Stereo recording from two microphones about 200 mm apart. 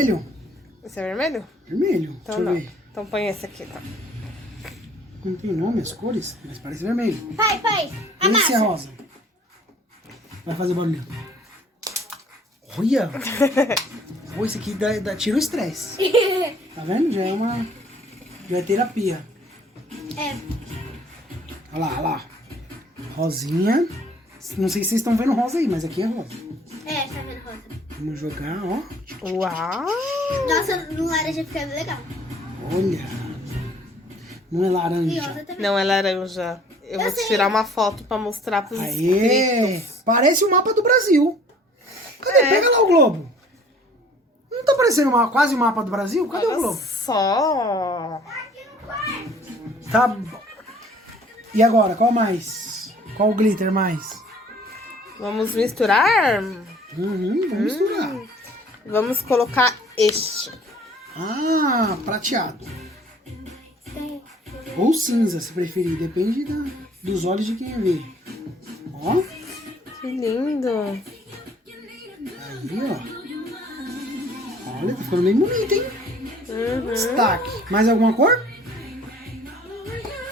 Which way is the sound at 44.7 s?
15° right (ahead or behind).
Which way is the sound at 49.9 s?
Centre (ahead or behind).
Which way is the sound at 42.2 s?
65° right (ahead or behind).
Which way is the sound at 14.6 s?
Centre (ahead or behind).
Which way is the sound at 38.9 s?
35° right (ahead or behind).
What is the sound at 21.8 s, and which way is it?
Speech, 50° right (ahead or behind).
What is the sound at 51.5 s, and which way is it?
Speech, 30° right (ahead or behind).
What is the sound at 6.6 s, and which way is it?
A child's voice, 15° right (ahead or behind).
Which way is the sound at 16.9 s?
30° right (ahead or behind).